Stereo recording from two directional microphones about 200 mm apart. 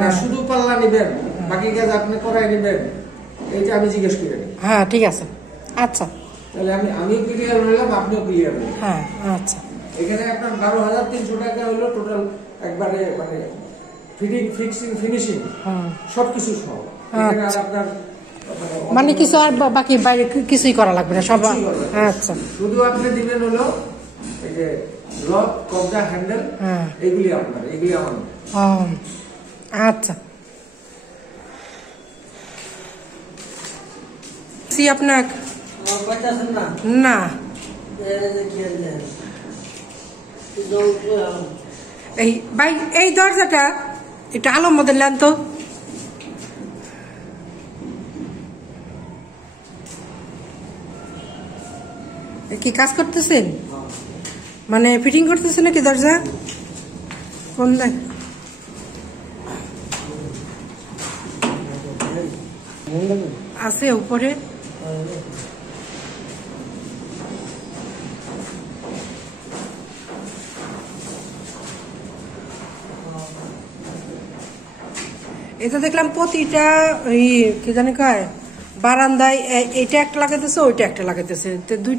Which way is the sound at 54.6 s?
15° left (ahead or behind).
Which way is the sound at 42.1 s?
5° left (ahead or behind).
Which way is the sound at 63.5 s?
10° left (ahead or behind).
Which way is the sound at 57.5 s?
15° left (ahead or behind).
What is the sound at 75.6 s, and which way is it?
A woman's voice, centre (ahead or behind).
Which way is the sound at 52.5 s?
15° left (ahead or behind).